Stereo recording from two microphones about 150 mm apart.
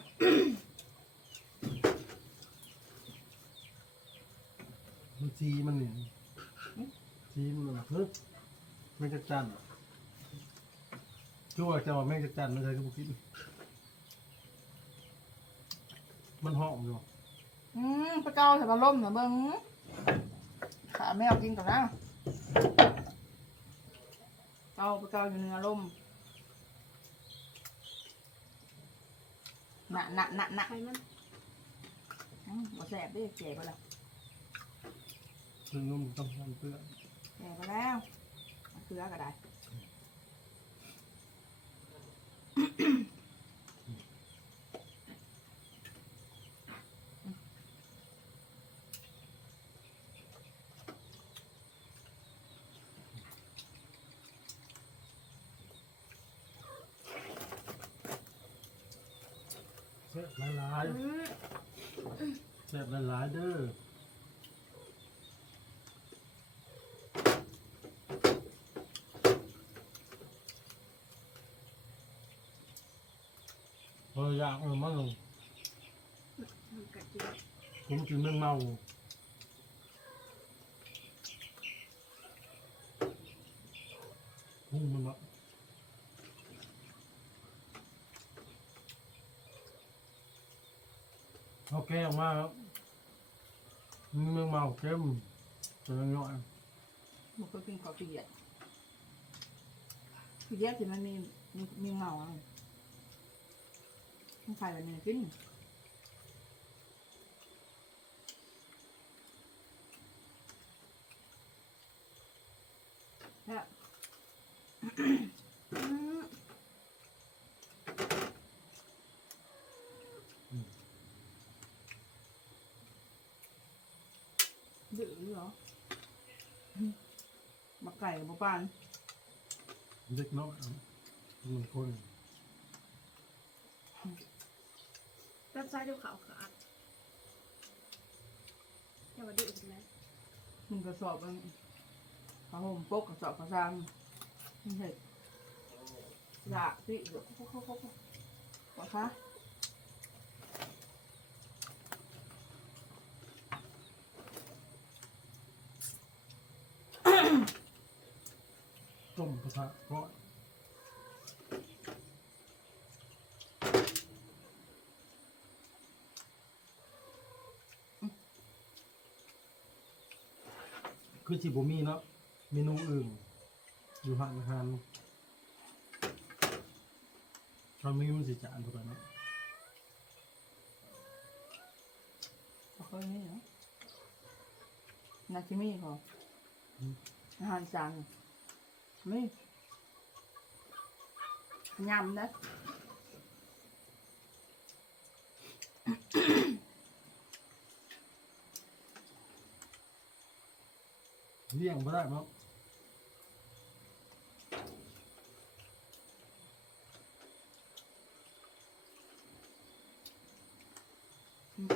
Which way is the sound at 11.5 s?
15° right (ahead or behind).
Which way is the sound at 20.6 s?
20° left (ahead or behind).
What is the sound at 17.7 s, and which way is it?
Speech, 25° left (ahead or behind).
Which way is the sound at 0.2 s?
20° left (ahead or behind).